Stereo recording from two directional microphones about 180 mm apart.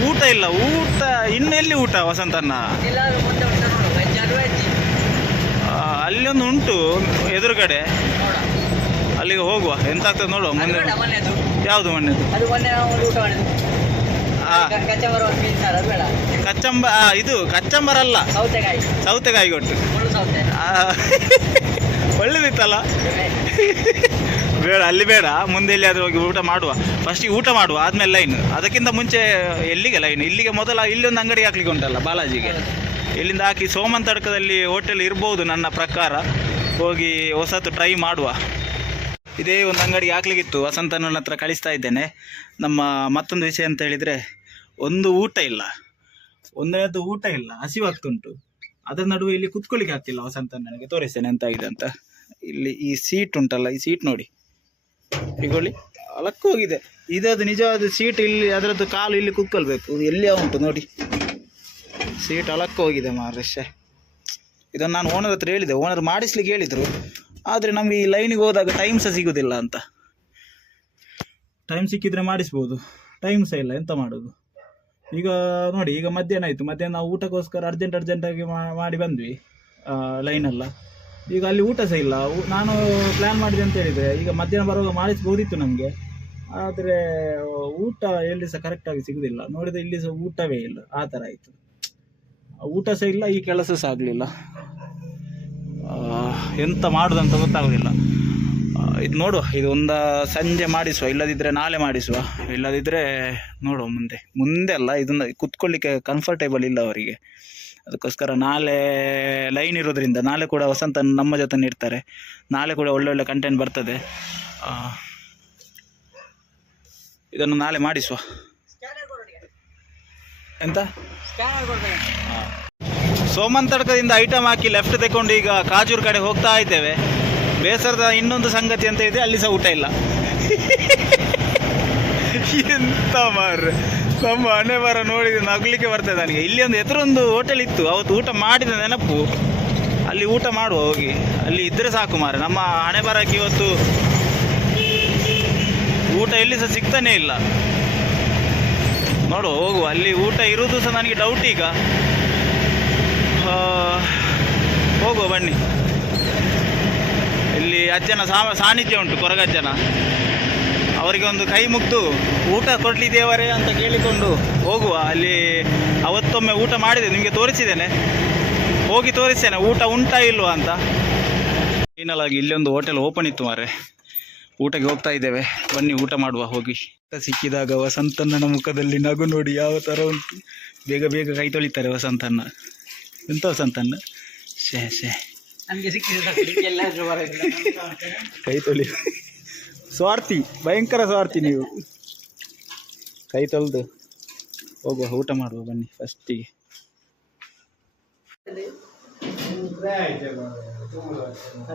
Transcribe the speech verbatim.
ಊಟ ಇಲ್ಲ. ಊಟ ಇನ್ನೆಲ್ಲಿ ಊಟ ವಸಂತಣ್ಣ? ಅಲ್ಲೊಂದು ಉಂಟು ಎದುರುಗಡೆ, ಅಲ್ಲಿಗೆ ಹೋಗುವ. ಎಂತ ಆಗ್ತದೆ ನೋಡುವ ಮುಂದೆ. ಯಾವುದು ಮನೆದು? ಕಚ್ಚಂಬ ಇದು ಕಚ್ಚಂಬರ ಅಲ್ಲ, ಸೌತೆಕಾಯಿ ಕೊಟ್ಟು ಒಳ್ಳೇದಿತ್ತಲ್ಲ. ಬೇಡ ಅಲ್ಲಿ ಬೇಡ, ಮುಂದೆ ಎಲ್ಲಿಯಾದ್ರೂ ಹೋಗಿ ಊಟ ಮಾಡುವ. ಫಸ್ಟಿಗೆ ಊಟ ಮಾಡುವ, ಆದ್ಮೇಲೆ ಲೈನ್. ಅದಕ್ಕಿಂತ ಮುಂಚೆ ಎಲ್ಲಿಗೆ ಲೈನ್? ಇಲ್ಲಿಗೆ ಮೊದಲ ಇಲ್ಲೊಂದು ಅಂಗಡಿ ಹಾಕ್ಲಿಕ್ಕೆ ಉಂಟಲ್ಲ ಬಾಲಾಜಿಗೆ, ಇಲ್ಲಿಂದ ಹಾಕಿ ಸೋಮನ್ ತಡ್ಕದಲ್ಲಿ ಹೋಟೆಲ್ ಇರ್ಬೋದು ನನ್ನ ಪ್ರಕಾರ. ಹೋಗಿ ಹೊಸತು ಟ್ರೈ ಮಾಡುವ. ಇದೇ ಒಂದು ಅಂಗಡಿಗೆ ಹಾಕ್ಲಿಕ್ಕಿತ್ತು, ವಸಂತನ ಹತ್ರ ಕಳಿಸ್ತಾ ಇದ್ದೇನೆ. ನಮ್ಮ ಮತ್ತೊಂದು ವಿಷಯ ಅಂತ ಹೇಳಿದರೆ, ಒಂದು ಊಟ ಇಲ್ಲ, ಒಂದನೇದು ಊಟ ಇಲ್ಲ, ಹಸಿವಾಗ್ತುಂಟು. ಅದರ ನಡುವೆ ಇಲ್ಲಿ ಕುತ್ಕೊಳ್ಳಿಕ್ಕೆ ಆಗ್ತಿಲ್ಲ. ವಸಂತ ನನಗೆ ತೋರಿಸ್ತೇನೆ ಎಂತಾಗಿದೆ ಅಂತ. ಇಲ್ಲಿ ಈ ಸೀಟ್ ಉಂಟಲ್ಲ, ಈ ಸೀಟ್ ನೋಡಿ, ಈಗೊಳ್ಳಿ ಅಲಕ್ಕೋಗಿದೆ. ಇದದು ನಿಜವಾದ ಸೀಟ್. ಇಲ್ಲಿ ಅದರದ್ದು ಕಾಲು ಇಲ್ಲಿ ಕುತ್ಕೊಳ್ಬೇಕು, ಎಲ್ಲಿ ಉಂಟು ನೋಡಿ, ಸೀಟ್ ಅಲಕ್ಕೋಗಿದೆ ಮಾರಶ್ಯ. ಇದನ್ನು ನಾನು ಓನರ್ ಹತ್ರ ಹೇಳಿದೆ, ಓನರ್ ಮಾಡಿಸ್ಲಿಕ್ಕೆ ಹೇಳಿದರು. ಆದರೆ ನಮಗೆ ಈ ಲೈನಿಗೆ ಹೋದಾಗ ಟೈಮ್ ಸಹ ಸಿಗೋದಿಲ್ಲ ಅಂತ. ಟೈಮ್ ಸಿಕ್ಕಿದ್ರೆ ಮಾಡಿಸ್ಬೋದು, ಟೈಮ್ ಸಹ ಇಲ್ಲ, ಎಂತ ಮಾಡೋದು. ಈಗ ನೋಡಿ, ಈಗ ಮಧ್ಯಾಹ್ನ ಆಯಿತು. ಮಧ್ಯಾಹ್ನ ನಾವು ಊಟಕ್ಕೋಸ್ಕರ ಅರ್ಜೆಂಟ್ ಅರ್ಜೆಂಟಾಗಿ ಮಾಡಿ ಬಂದ್ವಿ ಲೈನೆಲ್ಲ. ಈಗ ಅಲ್ಲಿ ಊಟ ಸಹ ಇಲ್ಲ. ನಾನು ಪ್ಲ್ಯಾನ್ ಮಾಡಿದೆ ಅಂತ ಹೇಳಿದರೆ ಈಗ ಮಧ್ಯಾಹ್ನ ಬರುವಾಗ ಮಾಡಿಸ್ಬೋದಿತ್ತು ನಮಗೆ. ಆದರೆ ಊಟ ಎಲ್ಲಿ ಸಹ ಕರೆಕ್ಟಾಗಿ ಸಿಗೋದಿಲ್ಲ. ನೋಡಿದರೆ ಇಲ್ಲಿ ಸಹ ಊಟವೇ ಇಲ್ಲ, ಆ ಥರ ಆಯಿತು. ಊಟ ಸಹ ಇಲ್ಲ, ಈ ಕೆಲಸ ಸಹ ಆಗಲಿಲ್ಲ. ಎಂತ ಮಾಡೋದಂತ ಗೊತ್ತಾಗೋದಿಲ್ಲ. ಇದು ನೋಡುವ, ಇದು ಒಂದು ಸಂಜೆ ಮಾಡಿಸುವ, ಇಲ್ಲದಿದ್ದರೆ ನಾಳೆ ಮಾಡಿಸುವ, ಇಲ್ಲದಿದ್ದರೆ ನೋಡುವ ಮುಂದೆ. ಮುಂದೆ ಅಲ್ಲ, ಇದನ್ನು ಕುತ್ಕೊಳ್ಳಿಕ್ಕೆ ಕಂಫರ್ಟೇಬಲ್ ಇಲ್ಲ ಅವರಿಗೆ. ಅದಕ್ಕೋಸ್ಕರ ನಾಳೆ ಲೈನ್ ಇರೋದ್ರಿಂದ ನಾಳೆ ಕೂಡ ವಸಂತ ನಮ್ಮ ಜೊತೆ ಇರ್ತಾರೆ. ನಾಳೆ ಕೂಡ ಒಳ್ಳೊಳ್ಳೆ ಕಂಟೆಂಟ್ ಬರ್ತದೆ. ಇದನ್ನು ನಾಳೆ ಮಾಡಿಸುವ. ಎಂತ ಸೋಮನ್ ತಡ್ಕದಿಂದ ಐಟಮ್ ಹಾಕಿ ಲೆಫ್ಟ್ ತಗೊಂಡು ಈಗ ಕಾಜೂರು ಕಡೆ ಹೋಗ್ತಾ ಇದ್ದೇವೆ. ಬೇಸರದ ಇನ್ನೊಂದು ಸಂಗತಿ ಅಂತ ಇದೆ, ಅಲ್ಲಿ ಸಹ ಊಟ ಇಲ್ಲ. ಎಂತ ಮಾರ್ರೆ, ನಮ್ಮ ಹಣೆ ಬರ ನೋಡಿದ್ರೆ ನಗಲಿಕ್ಕೆ ಬರ್ತದೆ ನನಗೆ. ಇಲ್ಲಿ ಒಂದು ಎದುರೊಂದು ಹೋಟೆಲ್ ಇತ್ತು, ಅವತ್ತು ಊಟ ಮಾಡಿದ ನೆನಪು. ಅಲ್ಲಿ ಊಟ ಮಾಡುವ ಹೋಗಿ, ಅಲ್ಲಿ ಇದ್ದರೆ ಸಾಕು ಮಾರೆ. ನಮ್ಮ ಹಣೆ ಬರಕ್ಕೆ ಇವತ್ತು ಊಟ ಎಲ್ಲಿ ಸಹ ಸಿಗ್ತಾನೇ ಇಲ್ಲ. ನೋಡು ಹೋಗುವ, ಅಲ್ಲಿ ಊಟ ಇರುವುದು ಸಹ ನನಗೆ ಡೌಟ್. ಈಗ ಹೋಗುವ ಬನ್ನಿ. ಇಲ್ಲಿ ಅಜ್ಜನ ಸಾ ಸಾನ್ನಿಧ್ಯ ಉಂಟು, ಕೊರಗಜ್ಜನ. ಅವರಿಗೆ ಒಂದು ಕೈ ಮುಗ್ದು ಊಟ ಕೊಡಲಿ ದೇವರೇ ಅಂತ ಕೇಳಿಕೊಂಡು ಹೋಗುವ. ಅಲ್ಲಿ ಅವತ್ತೊಮ್ಮೆ ಊಟ ಮಾಡಿದೆ, ನಿಮಗೆ ತೋರಿಸಿದ್ದೇನೆ, ಹೋಗಿ ತೋರಿಸ್ತೇನೆ ಊಟ ಉಂಟಾ ಇಲ್ವಾ ಅಂತ. ಫೈನಲ್ ಆಗಿ ಇಲ್ಲೊಂದು ಹೋಟೆಲ್ ಓಪನ್ ಇತ್ತು ಮಾರೆ. ಊಟಕ್ಕೆ ಹೋಗ್ತಾ ಇದ್ದೇವೆ, ಬನ್ನಿ ಊಟ ಮಾಡುವ ಹೋಗಿ. ಸಿಕ್ಕಿದಾಗ ವಸಂತಣ್ಣನ ಮುಖದಲ್ಲಿ ನಗು ನೋಡಿ ಯಾವ ಥರ ಉಂಟು. ಬೇಗ ಬೇಗ ಕೈ ತೊಳಿತಾರೆ ವಸಂತಣ್ಣ. ಎಂತ ವಸಂತಣ್ಣ, ಶೇ ಶೇ ಕೈ ತೊಳಿ. ಸ್ವಾರ್ಥಿ, ಭಯಂಕರ ಸ್ವಾರ್ಥಿ ನೀವು. ಕೈ ತೊಳೆದು ಹೋಗುವ, ಊಟ ಮಾಡುವ ಬನ್ನಿ ಫಸ್ಟಿಗೆ.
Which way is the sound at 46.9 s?
10° right (ahead or behind).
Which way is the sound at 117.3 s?
30° right (ahead or behind).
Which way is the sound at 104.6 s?
5° right (ahead or behind).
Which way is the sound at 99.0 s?
15° right (ahead or behind).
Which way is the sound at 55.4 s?
25° right (ahead or behind).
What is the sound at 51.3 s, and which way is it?
Speech, 20° right (ahead or behind).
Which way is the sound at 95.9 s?
5° left (ahead or behind).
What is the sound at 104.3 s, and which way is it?
Speech, 15° right (ahead or behind).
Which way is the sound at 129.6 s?
10° right (ahead or behind).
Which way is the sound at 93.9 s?
20° right (ahead or behind).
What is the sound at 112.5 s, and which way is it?
Speech, 5° right (ahead or behind).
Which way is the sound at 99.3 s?
25° right (ahead or behind).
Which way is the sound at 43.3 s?
10° right (ahead or behind).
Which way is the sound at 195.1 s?
5° left (ahead or behind).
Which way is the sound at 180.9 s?
5° right (ahead or behind).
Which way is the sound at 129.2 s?
25° right (ahead or behind).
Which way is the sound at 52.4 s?
10° right (ahead or behind).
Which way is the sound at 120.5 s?
20° left (ahead or behind).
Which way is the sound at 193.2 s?
10° left (ahead or behind).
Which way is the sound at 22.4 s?
55° left (ahead or behind).